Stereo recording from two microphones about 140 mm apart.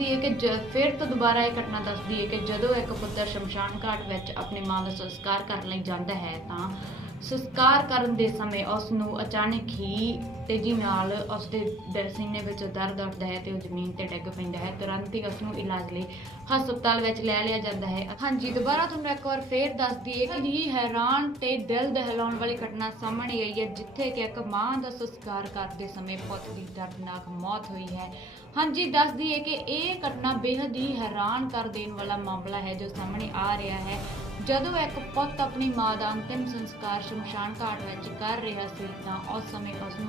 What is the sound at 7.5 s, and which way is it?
A woman's voice, 25° right (ahead or behind).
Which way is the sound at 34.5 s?
25° right (ahead or behind).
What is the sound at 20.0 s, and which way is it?
A woman's voice, 25° right (ahead or behind).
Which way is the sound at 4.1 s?
25° right (ahead or behind).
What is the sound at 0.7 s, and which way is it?
A woman's voice, 25° right (ahead or behind).